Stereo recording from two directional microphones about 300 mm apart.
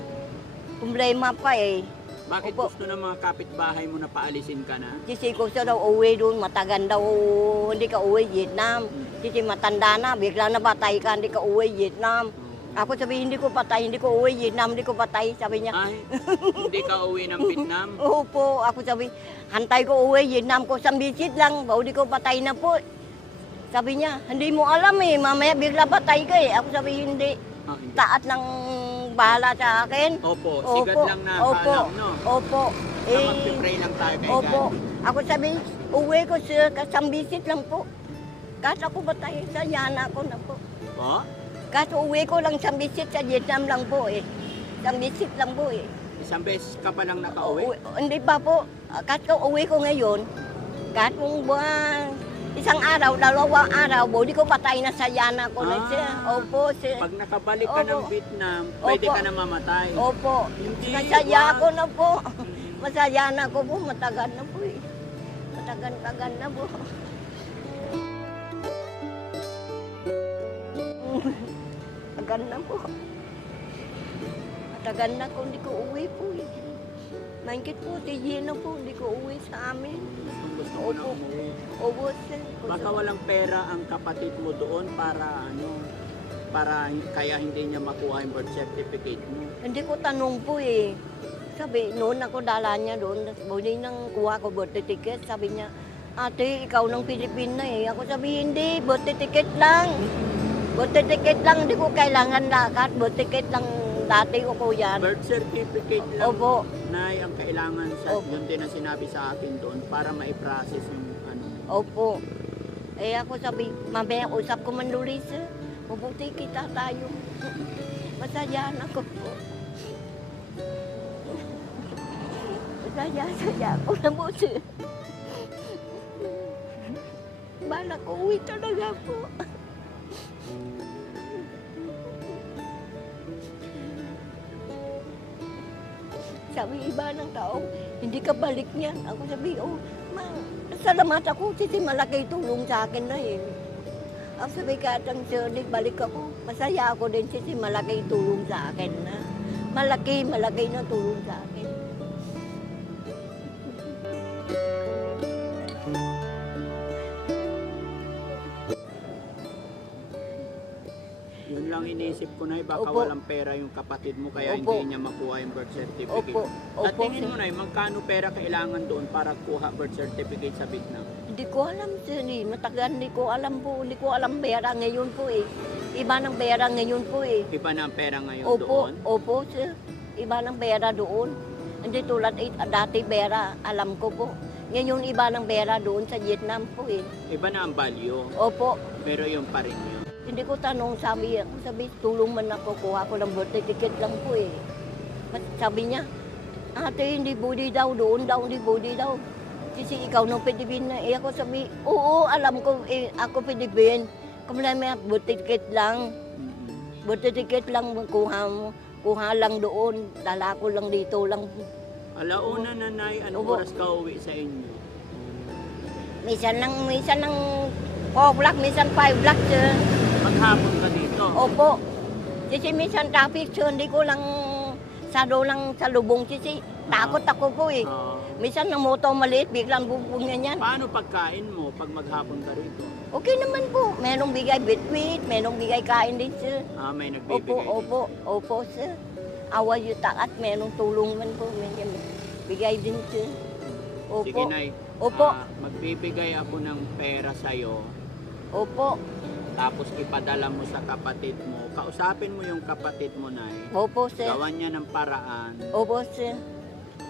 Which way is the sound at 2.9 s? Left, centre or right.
Right.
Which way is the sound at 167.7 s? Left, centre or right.
Right.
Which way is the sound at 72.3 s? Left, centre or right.
Centre.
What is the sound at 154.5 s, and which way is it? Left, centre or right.
Music, centre.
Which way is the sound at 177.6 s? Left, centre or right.
Right.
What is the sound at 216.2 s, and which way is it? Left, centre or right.
Speech, centre.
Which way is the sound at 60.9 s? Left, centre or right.
Centre.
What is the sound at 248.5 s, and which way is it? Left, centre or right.
Speech, centre.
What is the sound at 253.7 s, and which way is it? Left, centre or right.
Speech, centre.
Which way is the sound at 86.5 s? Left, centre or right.
Right.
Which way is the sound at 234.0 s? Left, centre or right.
Centre.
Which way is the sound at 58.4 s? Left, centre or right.
Right.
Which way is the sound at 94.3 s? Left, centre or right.
Centre.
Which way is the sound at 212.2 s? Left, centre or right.
Right.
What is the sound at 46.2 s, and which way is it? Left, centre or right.
Speech, right.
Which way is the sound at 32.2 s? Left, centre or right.
Centre.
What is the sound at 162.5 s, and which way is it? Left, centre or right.
Speech, right.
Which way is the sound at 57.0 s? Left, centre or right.
Right.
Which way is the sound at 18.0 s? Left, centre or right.
Centre.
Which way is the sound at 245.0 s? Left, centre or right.
Centre.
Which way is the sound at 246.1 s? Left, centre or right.
Right.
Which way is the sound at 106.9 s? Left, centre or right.
Right.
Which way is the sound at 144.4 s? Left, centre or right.
Centre.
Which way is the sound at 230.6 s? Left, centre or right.
Right.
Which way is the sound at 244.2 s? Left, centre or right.
Right.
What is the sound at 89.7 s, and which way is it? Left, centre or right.
Speech, centre.